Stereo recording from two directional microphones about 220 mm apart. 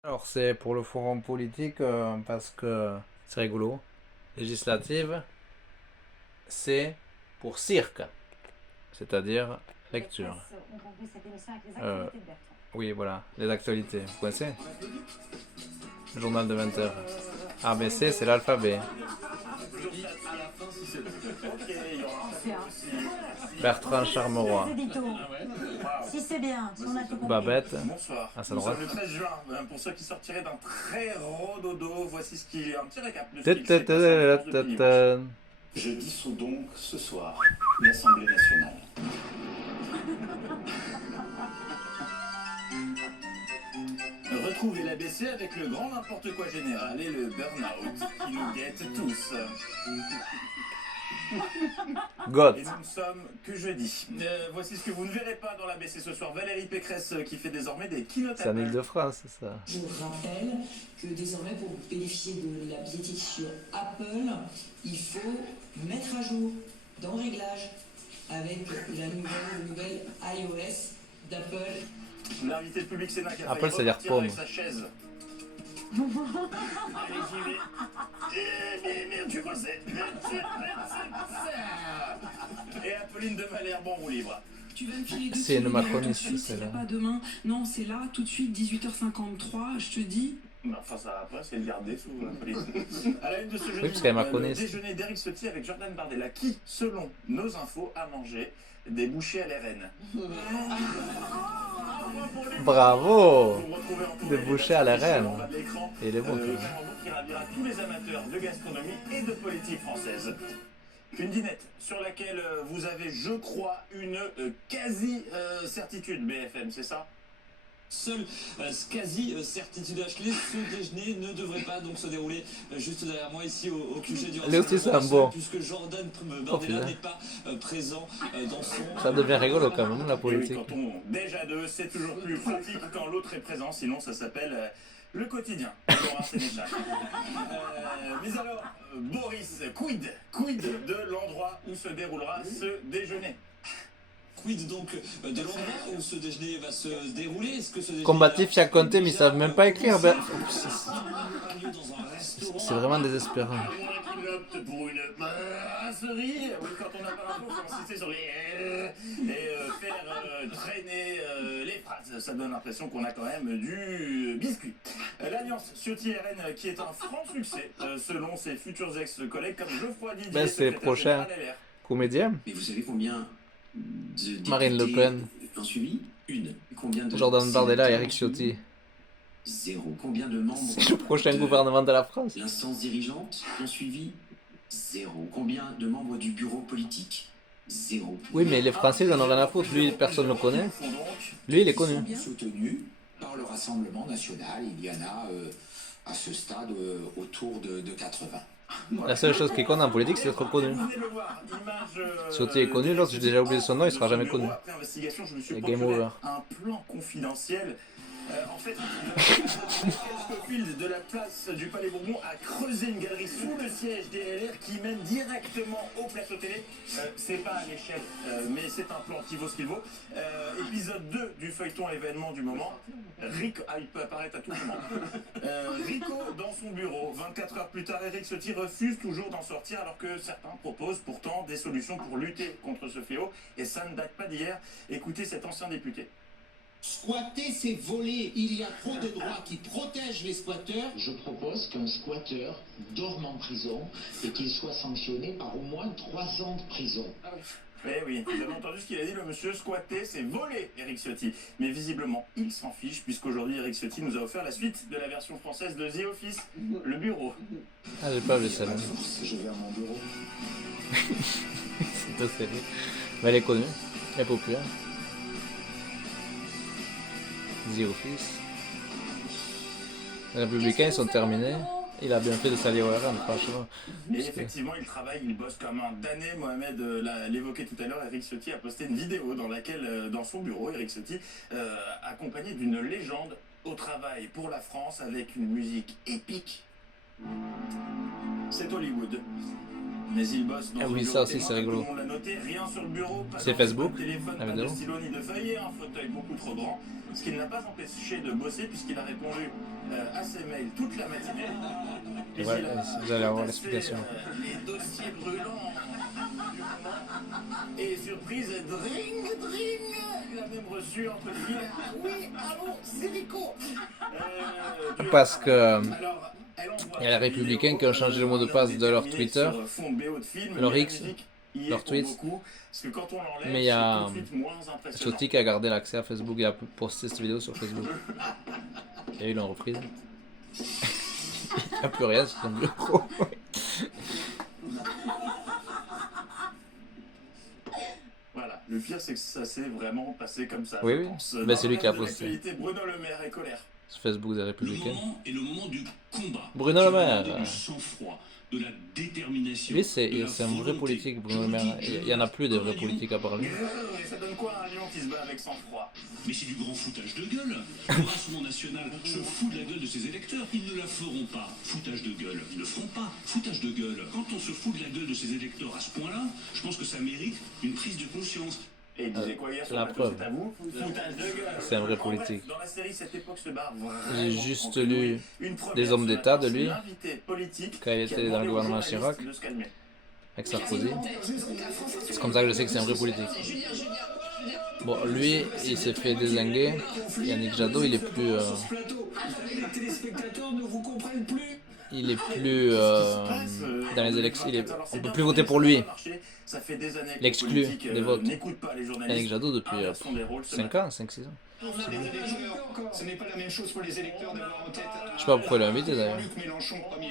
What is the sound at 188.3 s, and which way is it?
Speech, 20° right (ahead or behind).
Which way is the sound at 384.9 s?
25° right (ahead or behind).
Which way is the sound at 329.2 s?
20° right (ahead or behind).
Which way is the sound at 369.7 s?
20° right (ahead or behind).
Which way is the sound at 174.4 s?
15° right (ahead or behind).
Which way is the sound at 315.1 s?
15° right (ahead or behind).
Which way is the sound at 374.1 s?
25° right (ahead or behind).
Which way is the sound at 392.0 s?
20° right (ahead or behind).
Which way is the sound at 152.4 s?
15° right (ahead or behind).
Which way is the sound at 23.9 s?
5° right (ahead or behind).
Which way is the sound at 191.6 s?
15° right (ahead or behind).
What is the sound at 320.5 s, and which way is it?
Speech, 20° right (ahead or behind).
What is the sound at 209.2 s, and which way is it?
Speech, 20° right (ahead or behind).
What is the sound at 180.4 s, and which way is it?
Speech, 20° right (ahead or behind).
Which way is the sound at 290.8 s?
20° right (ahead or behind).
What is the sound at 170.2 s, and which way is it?
Speech, 15° right (ahead or behind).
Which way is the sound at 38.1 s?
10° right (ahead or behind).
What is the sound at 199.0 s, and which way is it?
Speech, 20° right (ahead or behind).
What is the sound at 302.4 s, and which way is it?
A man's voice, 20° right (ahead or behind).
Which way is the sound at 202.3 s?
20° right (ahead or behind).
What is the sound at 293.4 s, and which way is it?
A man's voice, 20° right (ahead or behind).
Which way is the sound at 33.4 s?
15° right (ahead or behind).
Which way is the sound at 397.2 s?
25° right (ahead or behind).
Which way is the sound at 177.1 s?
15° right (ahead or behind).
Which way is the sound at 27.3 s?
10° right (ahead or behind).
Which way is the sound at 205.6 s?
15° right (ahead or behind).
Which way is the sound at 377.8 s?
20° right (ahead or behind).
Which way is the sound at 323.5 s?
20° right (ahead or behind).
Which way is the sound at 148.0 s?
20° right (ahead or behind).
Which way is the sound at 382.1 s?
20° right (ahead or behind).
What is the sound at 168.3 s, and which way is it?
Speech, centre (ahead or behind).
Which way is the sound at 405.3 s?
25° right (ahead or behind).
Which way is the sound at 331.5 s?
20° right (ahead or behind).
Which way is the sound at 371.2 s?
25° right (ahead or behind).